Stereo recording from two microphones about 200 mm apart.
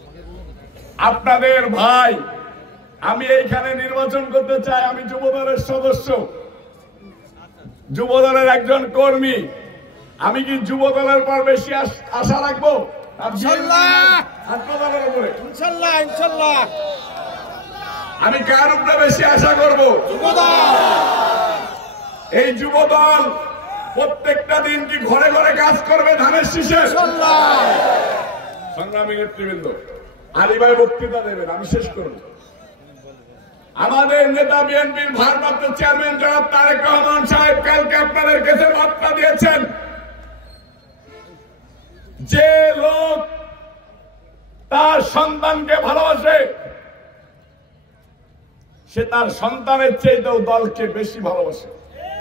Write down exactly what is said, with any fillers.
আপনাদের ভাই আমি এইখানে নির্বাচন করতে চাই। আমি যুবদলের সদস্য, যুবদলের একজন কর্মী। আমি কি যুবদলের পর বেশি আশা রাখবো? আমি কার উপরে বেশি আশা করবো? এই যুবদল প্রত্যেকটা দিন কি ঘরে ঘরে কাজ করবে ধানের শীষে? সংগ্রামী নেতৃবৃন্দ, আলী ভাই বক্তৃতা দেবেন, আমি শেষ করব। আমাদের নেতা বিএনপির ভারপ্রাপ্ত চেয়ারম্যান জনাব তারেক রহমান সাহেব কালকে আপনাদের কাছে বার্তা দিয়েছেন, যে লোক তার সন্তানকে ভালোবাসে সে তার সন্তানের চেয়েও দলকে বেশি ভালোবাসে।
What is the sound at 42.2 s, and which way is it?
Speech, 50° left (ahead or behind).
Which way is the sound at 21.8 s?
30° left (ahead or behind).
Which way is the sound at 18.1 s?
55° left (ahead or behind).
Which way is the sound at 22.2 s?
55° left (ahead or behind).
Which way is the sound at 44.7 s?
5° left (ahead or behind).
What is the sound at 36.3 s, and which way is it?
A man's voice, 65° left (ahead or behind).